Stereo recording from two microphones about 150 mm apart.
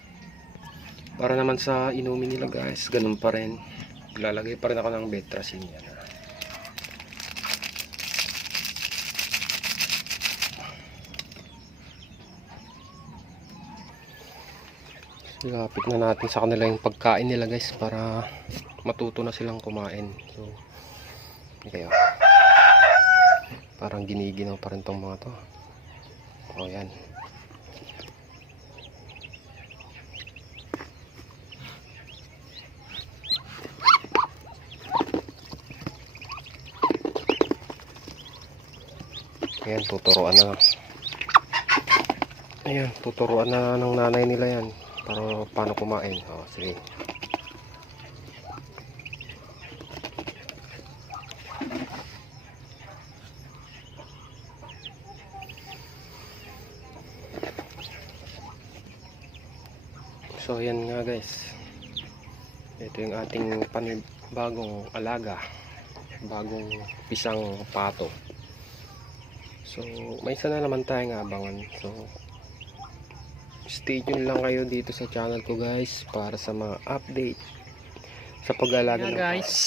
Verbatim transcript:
Para naman sa inumin nila guys, ganun pa rin. Lalagay pa rin ako ng Betracin yan. Lapit na natin sa kanila yung pagkain nila guys para matuto na silang kumain. So, kaya parang giniginaw pa rin tong mga to. O yan. Ayan, tuturuan na. Ayan, tuturuan na ng nanay nila yan. Para paano kumain. O, sige. So, yan nga guys. Ito yung ating panibagong alaga. Bagong pisang pato. So, may isa na naman tayong abangan. So, stay tuned lang kayo dito sa channel ko guys para sa mga update sa pag-alaga ng guys.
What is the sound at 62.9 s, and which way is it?
Speech, 10° left (ahead or behind).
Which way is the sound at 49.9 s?
20° left (ahead or behind).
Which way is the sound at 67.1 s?
15° left (ahead or behind).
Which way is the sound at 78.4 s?
20° left (ahead or behind).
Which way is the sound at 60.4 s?
20° left (ahead or behind).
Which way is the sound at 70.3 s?
10° left (ahead or behind).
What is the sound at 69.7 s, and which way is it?
Speech, 10° right (ahead or behind).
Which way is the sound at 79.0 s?
Centre (ahead or behind).